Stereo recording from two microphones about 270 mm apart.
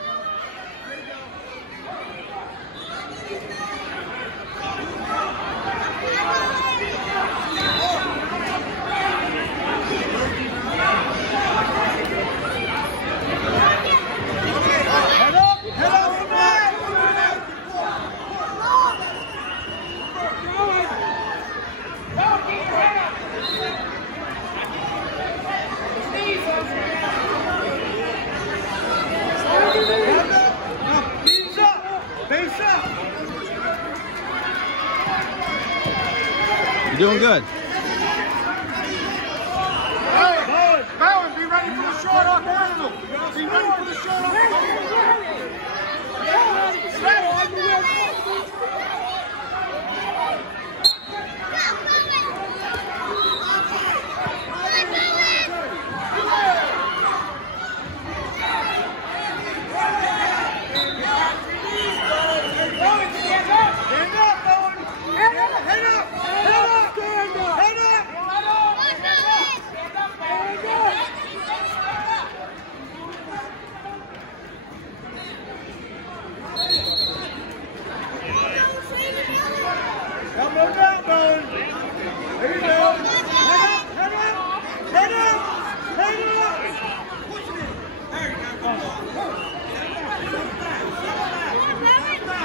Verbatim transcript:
You're doing good. Hey, Bowen, be ready for the short off Arsenal. Be ready for the short off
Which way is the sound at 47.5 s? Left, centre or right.
Right.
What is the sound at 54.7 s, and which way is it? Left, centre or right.
Children playing, right.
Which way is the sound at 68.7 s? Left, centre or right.
Right.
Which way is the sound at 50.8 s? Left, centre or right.
Centre.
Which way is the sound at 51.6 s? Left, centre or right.
Right.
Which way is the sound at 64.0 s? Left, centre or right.
Left.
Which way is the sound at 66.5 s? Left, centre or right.
Left.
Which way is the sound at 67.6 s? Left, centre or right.
Left.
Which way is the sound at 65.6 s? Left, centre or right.
Left.